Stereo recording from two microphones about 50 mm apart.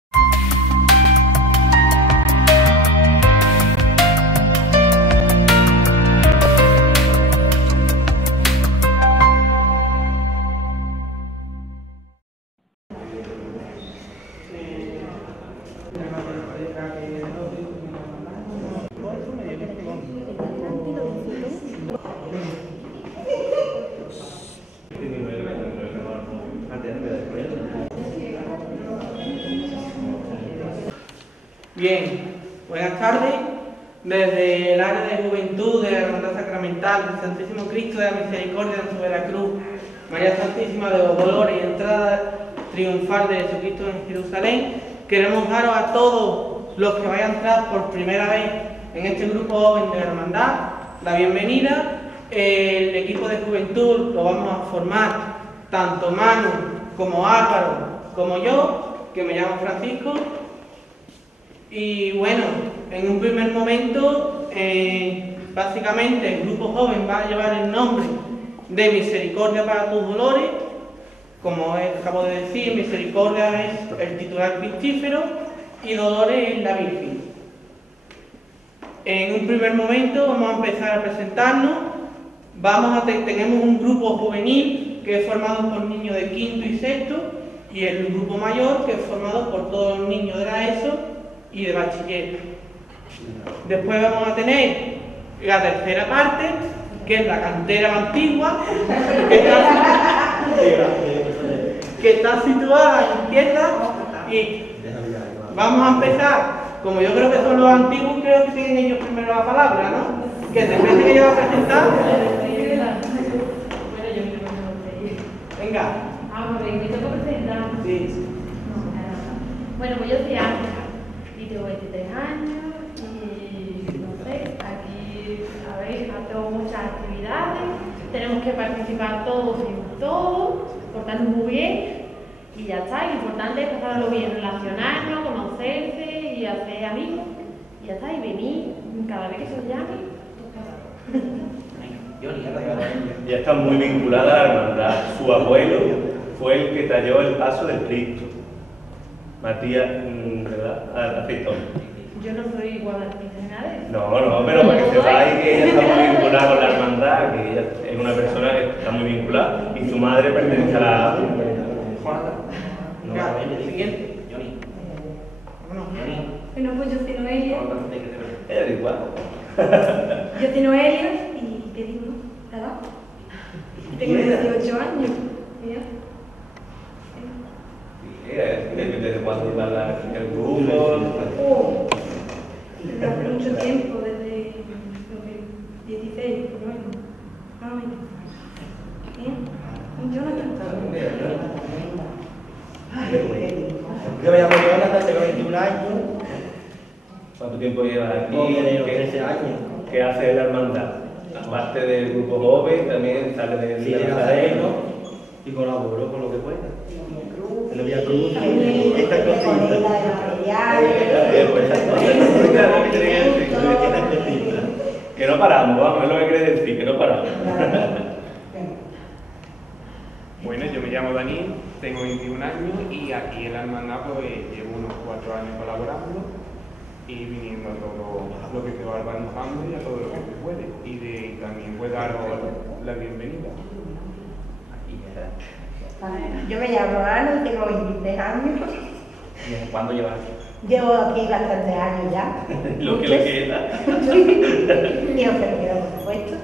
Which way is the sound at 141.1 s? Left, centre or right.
Centre.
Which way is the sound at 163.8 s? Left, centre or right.
Centre.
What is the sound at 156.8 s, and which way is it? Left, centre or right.
A man's voice, centre.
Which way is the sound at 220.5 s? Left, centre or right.
Centre.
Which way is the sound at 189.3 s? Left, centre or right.
Centre.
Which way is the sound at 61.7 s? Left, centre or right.
Centre.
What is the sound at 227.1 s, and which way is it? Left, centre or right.
A man's voice, centre.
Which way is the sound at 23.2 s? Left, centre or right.
Centre.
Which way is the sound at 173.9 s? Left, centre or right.
Centre.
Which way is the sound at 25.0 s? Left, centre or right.
Centre.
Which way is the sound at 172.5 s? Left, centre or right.
Centre.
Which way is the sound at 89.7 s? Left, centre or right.
Centre.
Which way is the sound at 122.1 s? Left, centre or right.
Centre.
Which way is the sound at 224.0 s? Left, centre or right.
Centre.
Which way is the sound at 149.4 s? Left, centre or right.
Centre.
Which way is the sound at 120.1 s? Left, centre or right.
Centre.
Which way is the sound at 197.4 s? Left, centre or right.
Right.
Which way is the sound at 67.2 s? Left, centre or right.
Centre.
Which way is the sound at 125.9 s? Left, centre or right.
Right.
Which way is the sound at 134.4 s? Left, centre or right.
Centre.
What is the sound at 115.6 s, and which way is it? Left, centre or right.
Clip-clop, centre.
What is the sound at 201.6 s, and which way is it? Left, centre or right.
Speech, centre.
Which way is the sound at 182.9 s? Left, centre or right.
Centre.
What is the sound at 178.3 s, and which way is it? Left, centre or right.
A woman's voice, centre.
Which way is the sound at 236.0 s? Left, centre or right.
Centre.